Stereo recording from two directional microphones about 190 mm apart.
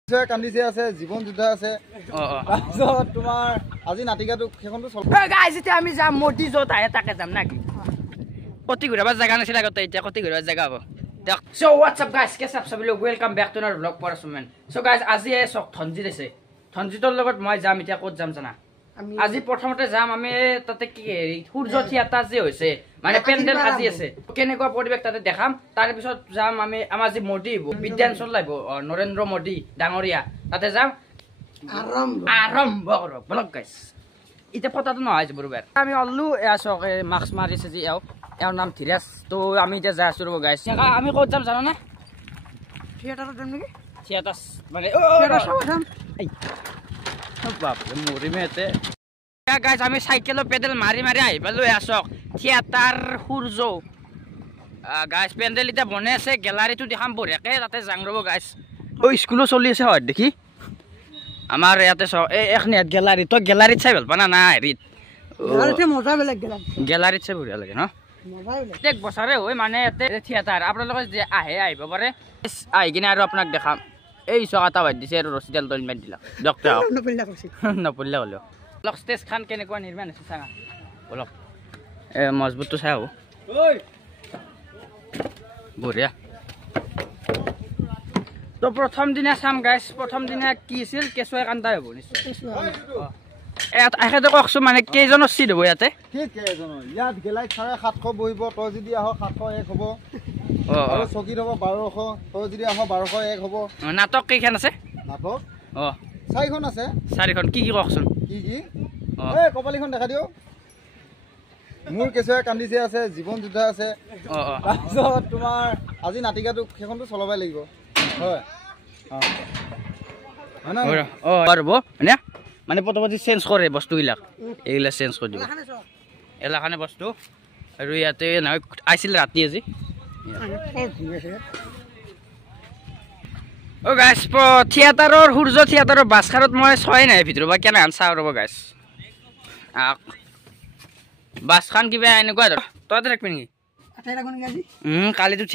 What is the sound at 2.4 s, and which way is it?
A man's voice, 30° left (ahead or behind).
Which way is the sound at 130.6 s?
45° left (ahead or behind).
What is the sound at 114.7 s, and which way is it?
A man's voice, 30° left (ahead or behind).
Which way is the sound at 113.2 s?
20° left (ahead or behind).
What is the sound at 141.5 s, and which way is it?
Speech, 20° left (ahead or behind).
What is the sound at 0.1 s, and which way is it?
Speech, 15° left (ahead or behind).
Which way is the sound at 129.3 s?
30° left (ahead or behind).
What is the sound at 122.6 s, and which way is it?
A man's voice, 40° left (ahead or behind).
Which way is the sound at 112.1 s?
15° left (ahead or behind).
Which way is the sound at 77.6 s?
10° right (ahead or behind).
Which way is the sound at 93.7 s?
15° left (ahead or behind).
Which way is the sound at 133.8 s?
5° left (ahead or behind).